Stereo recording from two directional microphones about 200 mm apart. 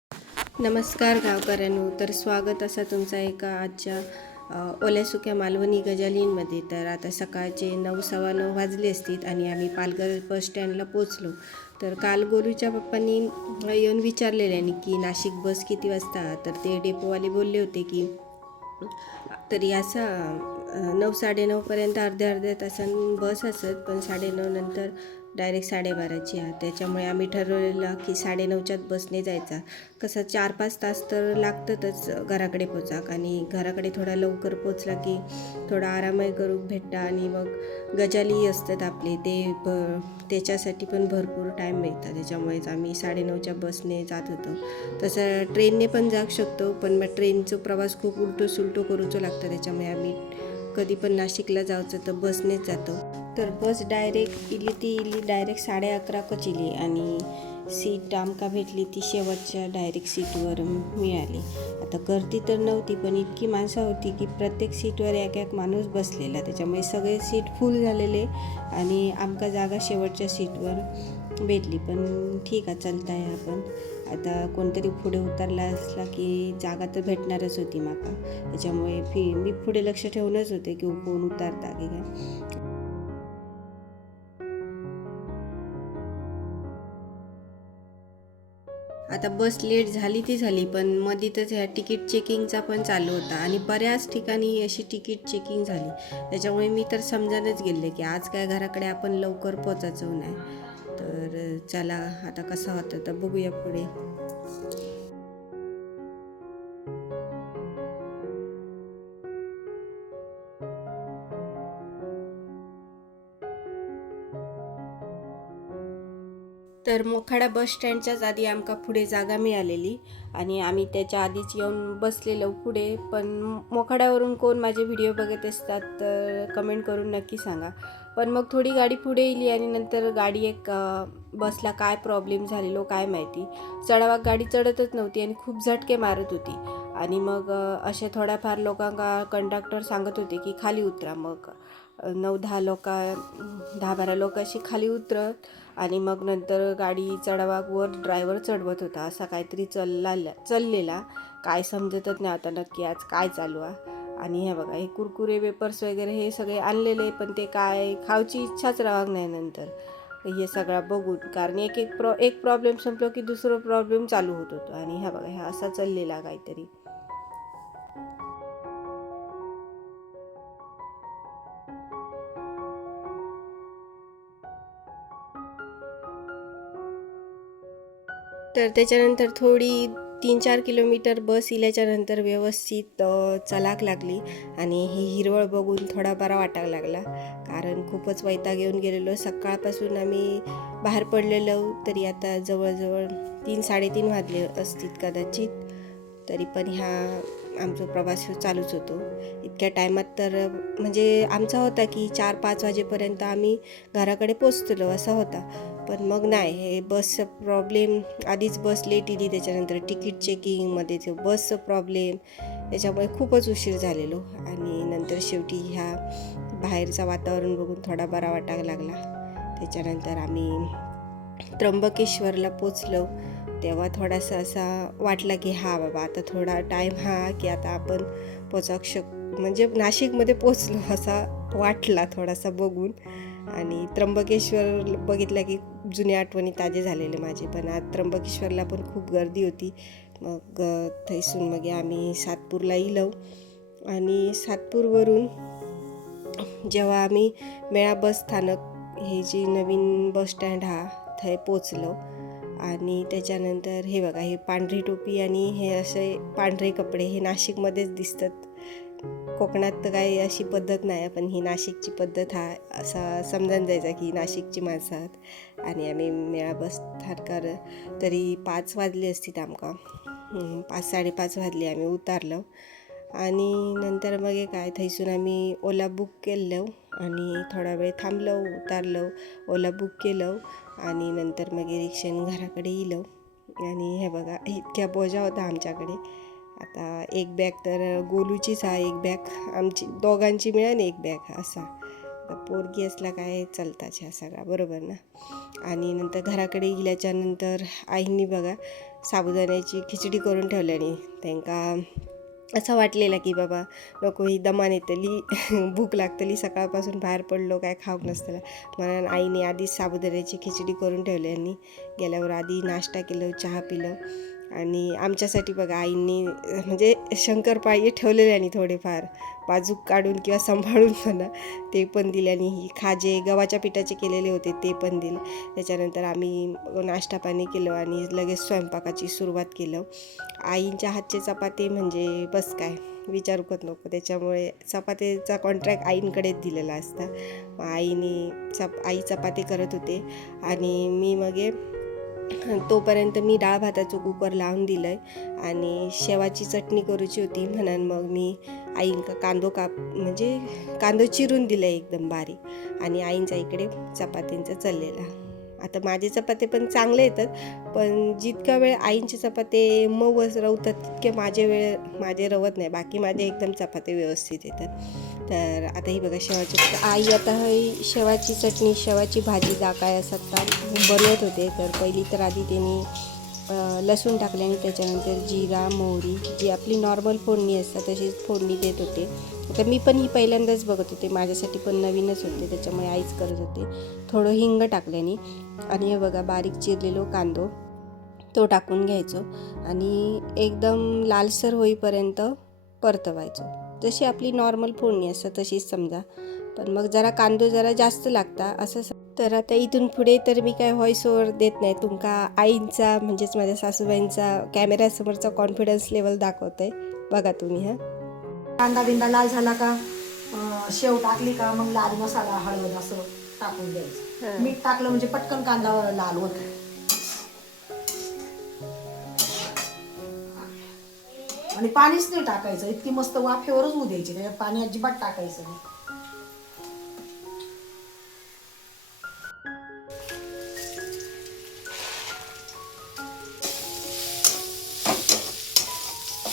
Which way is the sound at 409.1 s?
20° right (ahead or behind).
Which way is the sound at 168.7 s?
Centre (ahead or behind).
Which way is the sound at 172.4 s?
Centre (ahead or behind).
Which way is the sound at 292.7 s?
50° left (ahead or behind).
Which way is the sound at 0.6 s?
45° left (ahead or behind).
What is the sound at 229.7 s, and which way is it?
Speech, 50° left (ahead or behind).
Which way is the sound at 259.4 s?
45° left (ahead or behind).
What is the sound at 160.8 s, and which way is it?
Speech, 20° left (ahead or behind).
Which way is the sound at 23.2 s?
50° left (ahead or behind).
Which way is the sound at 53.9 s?
80° left.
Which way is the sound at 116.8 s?
55° left (ahead or behind).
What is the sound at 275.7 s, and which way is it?
Speech, 45° left (ahead or behind).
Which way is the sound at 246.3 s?
45° left (ahead or behind).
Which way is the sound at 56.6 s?
30° left (ahead or behind).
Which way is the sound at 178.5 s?
55° left (ahead or behind).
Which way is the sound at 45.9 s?
50° left (ahead or behind).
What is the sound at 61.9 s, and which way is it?
Speech, 30° left (ahead or behind).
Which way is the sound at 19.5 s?
50° left (ahead or behind).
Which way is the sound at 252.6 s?
50° left (ahead or behind).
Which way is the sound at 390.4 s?
40° left (ahead or behind).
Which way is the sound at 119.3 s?
40° left (ahead or behind).